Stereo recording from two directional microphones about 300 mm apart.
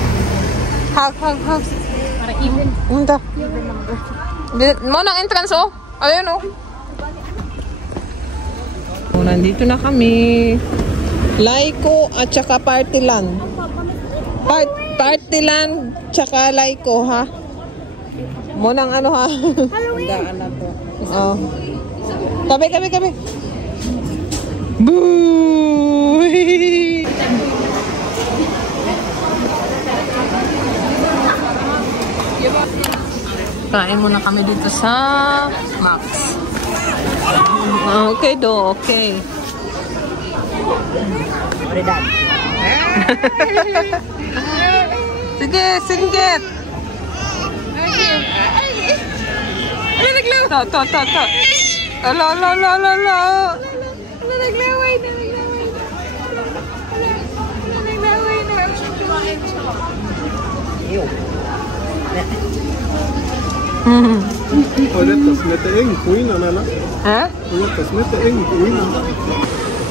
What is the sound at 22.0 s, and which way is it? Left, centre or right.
Chatter, centre.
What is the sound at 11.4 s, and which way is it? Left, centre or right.
Speech, centre.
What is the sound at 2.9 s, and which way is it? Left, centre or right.
Speech, centre.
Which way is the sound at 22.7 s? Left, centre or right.
Centre.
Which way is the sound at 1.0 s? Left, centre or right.
Centre.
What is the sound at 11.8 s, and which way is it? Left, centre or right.
A child's voice, centre.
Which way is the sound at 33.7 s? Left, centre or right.
Centre.